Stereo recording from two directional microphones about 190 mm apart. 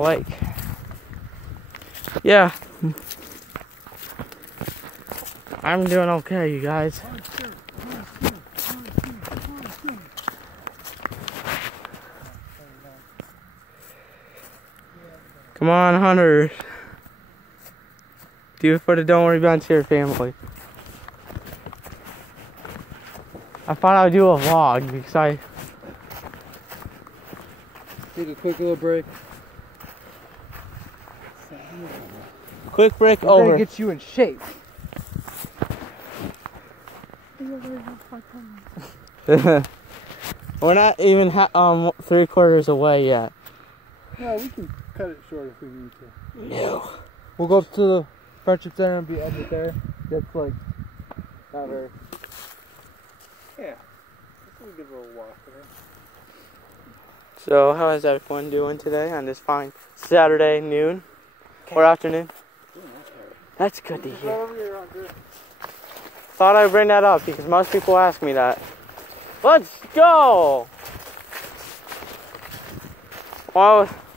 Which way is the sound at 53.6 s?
5° left (ahead or behind).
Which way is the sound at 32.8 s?
35° left (ahead or behind).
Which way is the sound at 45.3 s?
5° left (ahead or behind).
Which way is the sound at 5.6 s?
Centre (ahead or behind).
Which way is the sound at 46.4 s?
30° left (ahead or behind).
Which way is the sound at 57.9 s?
25° left (ahead or behind).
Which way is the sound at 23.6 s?
Centre (ahead or behind).